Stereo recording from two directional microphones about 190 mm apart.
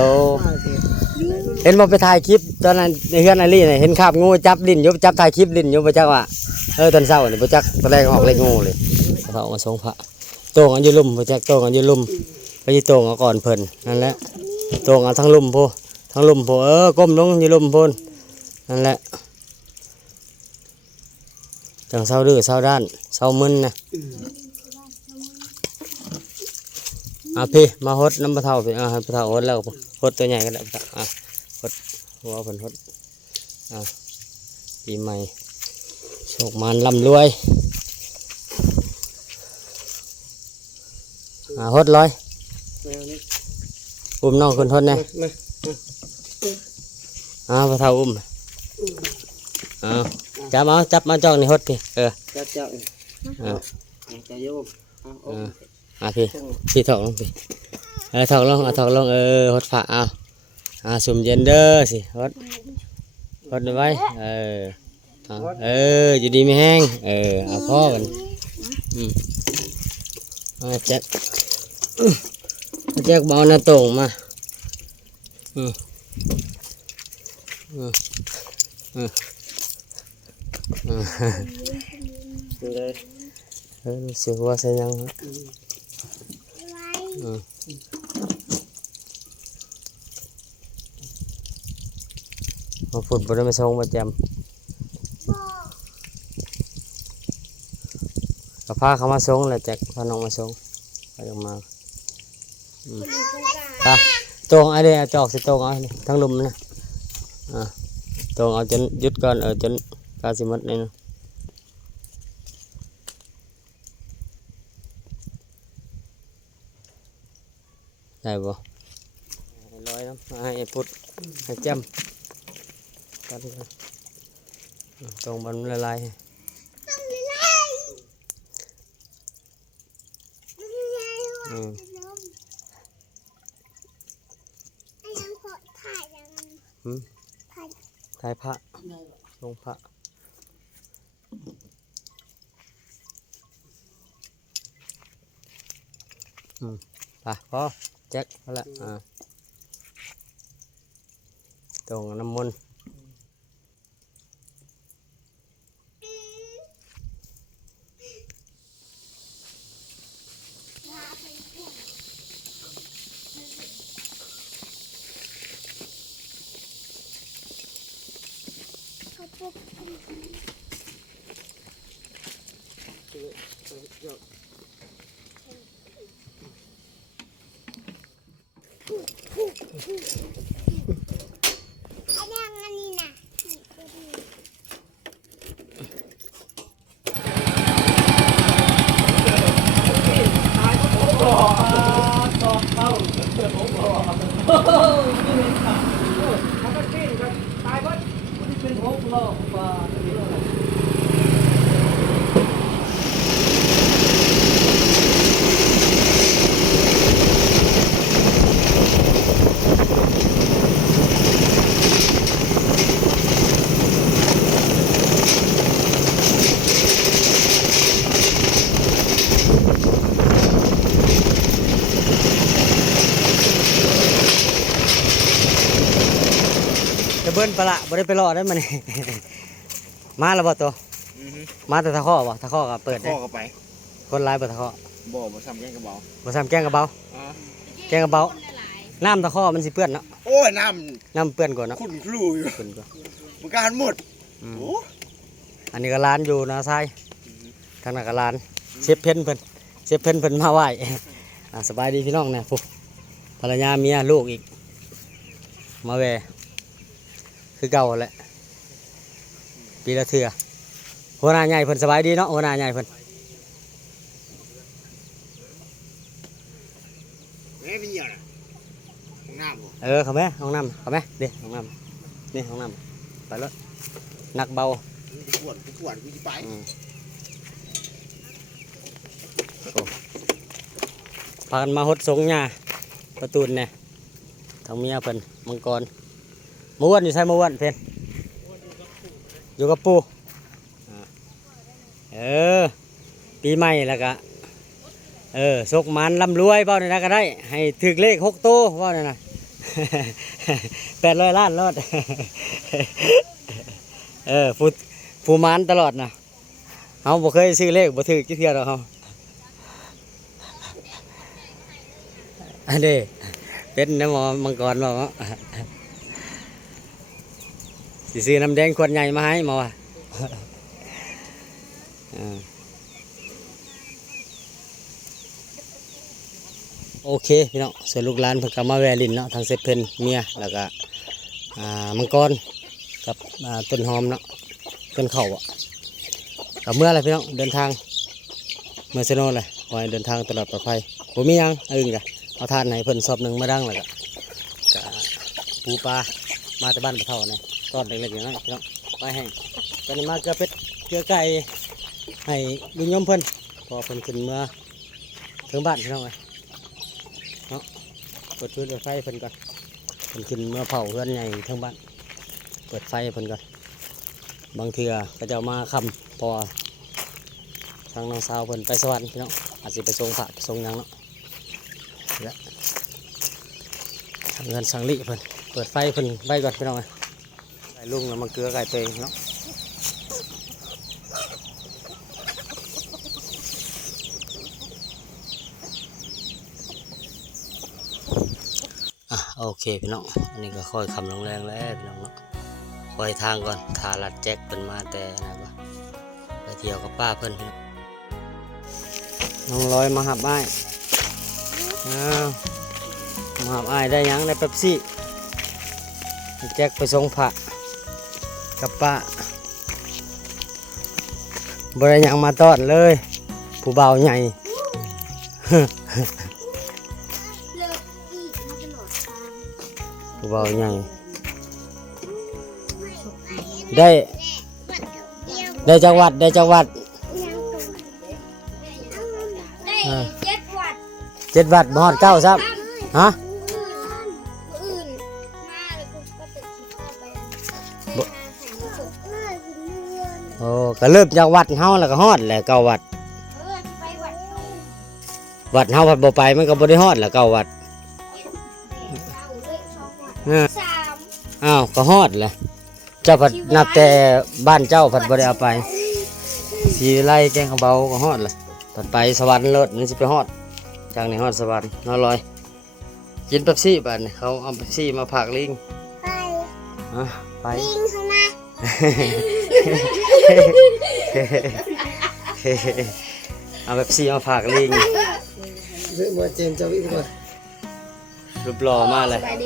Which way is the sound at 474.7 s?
10° right (ahead or behind).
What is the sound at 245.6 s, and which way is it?
Speech, 5° left (ahead or behind).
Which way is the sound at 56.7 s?
30° right (ahead or behind).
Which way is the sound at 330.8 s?
35° left (ahead or behind).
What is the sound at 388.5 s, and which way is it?
Chicken, 90° right.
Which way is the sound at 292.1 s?
10° left (ahead or behind).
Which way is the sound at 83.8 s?
25° left (ahead or behind).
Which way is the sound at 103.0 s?
25° left (ahead or behind).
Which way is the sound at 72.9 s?
50° right (ahead or behind).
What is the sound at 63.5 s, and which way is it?
Speech, 25° right (ahead or behind).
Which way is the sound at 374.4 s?
Centre (ahead or behind).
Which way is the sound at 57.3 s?
5° right (ahead or behind).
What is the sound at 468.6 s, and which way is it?
Speech, 10° left (ahead or behind).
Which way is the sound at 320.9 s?
15° left (ahead or behind).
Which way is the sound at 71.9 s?
45° right (ahead or behind).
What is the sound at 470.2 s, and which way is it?
Speech, 10° left (ahead or behind).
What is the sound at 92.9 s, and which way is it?
Speech, 15° left (ahead or behind).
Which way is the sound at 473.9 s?
10° left (ahead or behind).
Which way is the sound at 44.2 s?
20° right (ahead or behind).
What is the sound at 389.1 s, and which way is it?
Speech, 20° left (ahead or behind).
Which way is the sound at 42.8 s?
45° right (ahead or behind).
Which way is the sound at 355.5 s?
25° left (ahead or behind).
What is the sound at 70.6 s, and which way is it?
Speech, 30° right (ahead or behind).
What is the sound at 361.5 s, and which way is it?
Speech, 35° left (ahead or behind).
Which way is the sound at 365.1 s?
30° left (ahead or behind).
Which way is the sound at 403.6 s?
10° left (ahead or behind).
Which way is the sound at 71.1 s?
15° right (ahead or behind).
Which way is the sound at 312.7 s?
20° right (ahead or behind).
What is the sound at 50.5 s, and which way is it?
Speech, 25° left (ahead or behind).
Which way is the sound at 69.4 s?
50° right (ahead or behind).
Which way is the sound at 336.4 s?
10° left (ahead or behind).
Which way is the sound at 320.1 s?
20° left (ahead or behind).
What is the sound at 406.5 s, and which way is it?
Speech, 15° left (ahead or behind).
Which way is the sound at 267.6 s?
50° right (ahead or behind).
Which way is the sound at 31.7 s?
20° right (ahead or behind).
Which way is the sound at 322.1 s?
5° left (ahead or behind).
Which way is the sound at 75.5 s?
35° right (ahead or behind).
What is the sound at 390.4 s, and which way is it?
Speech, 20° left (ahead or behind).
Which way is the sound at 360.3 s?
25° left (ahead or behind).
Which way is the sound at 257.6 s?
5° left (ahead or behind).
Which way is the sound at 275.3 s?
60° right (ahead or behind).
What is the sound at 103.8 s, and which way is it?
Speech, 15° left (ahead or behind).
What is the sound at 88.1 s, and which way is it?
Water, 20° right (ahead or behind).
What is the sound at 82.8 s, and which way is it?
Speech, 5° right (ahead or behind).